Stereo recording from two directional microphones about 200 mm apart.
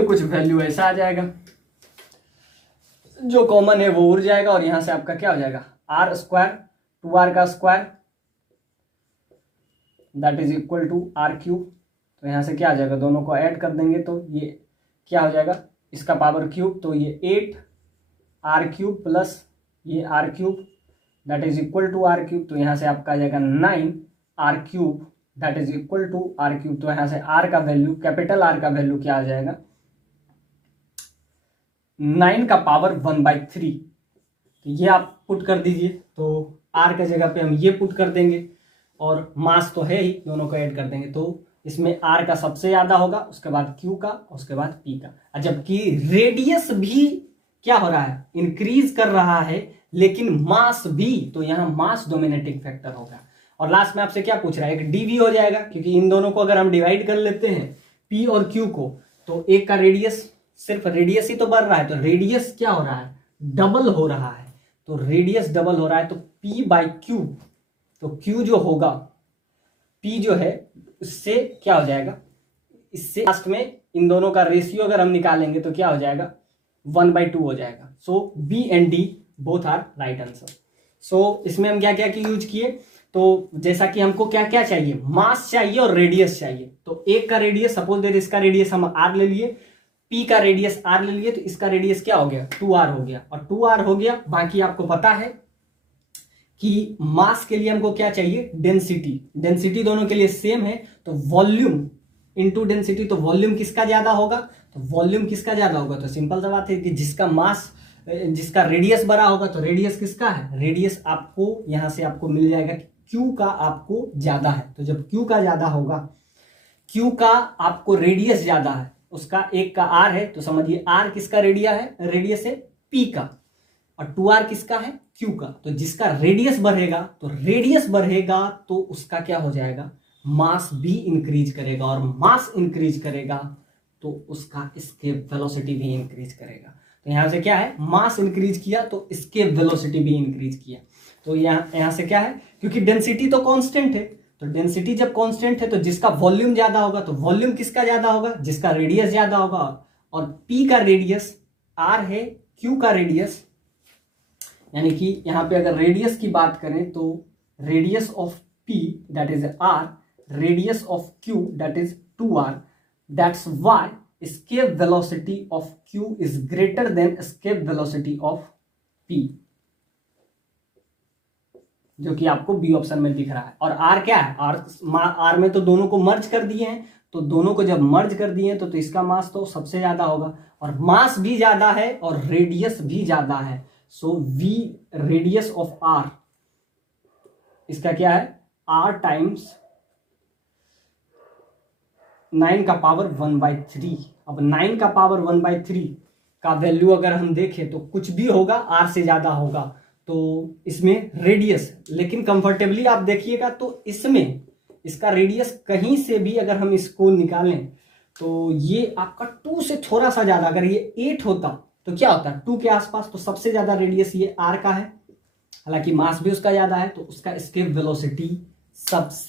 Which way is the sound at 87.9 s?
30° right (ahead or behind).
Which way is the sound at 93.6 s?
30° right (ahead or behind).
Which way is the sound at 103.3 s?
30° right (ahead or behind).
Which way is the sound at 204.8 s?
35° right (ahead or behind).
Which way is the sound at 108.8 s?
35° right (ahead or behind).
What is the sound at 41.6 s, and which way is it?
Speech, 30° right (ahead or behind).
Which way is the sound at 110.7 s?
35° right (ahead or behind).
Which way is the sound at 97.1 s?
30° right (ahead or behind).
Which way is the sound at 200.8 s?
35° right (ahead or behind).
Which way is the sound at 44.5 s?
25° right (ahead or behind).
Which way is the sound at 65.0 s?
35° right (ahead or behind).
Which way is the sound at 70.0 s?
30° right (ahead or behind).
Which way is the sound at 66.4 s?
30° right (ahead or behind).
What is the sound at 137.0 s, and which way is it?
Speech, 30° right (ahead or behind).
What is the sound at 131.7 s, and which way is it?
Speech, 30° right (ahead or behind).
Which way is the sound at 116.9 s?
30° right (ahead or behind).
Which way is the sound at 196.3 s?
35° right (ahead or behind).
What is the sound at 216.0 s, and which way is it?
Speech, 30° right (ahead or behind).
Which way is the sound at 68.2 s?
30° right (ahead or behind).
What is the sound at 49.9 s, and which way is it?
Speech, 35° right (ahead or behind).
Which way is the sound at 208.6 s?
30° right (ahead or behind).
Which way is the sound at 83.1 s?
35° right (ahead or behind).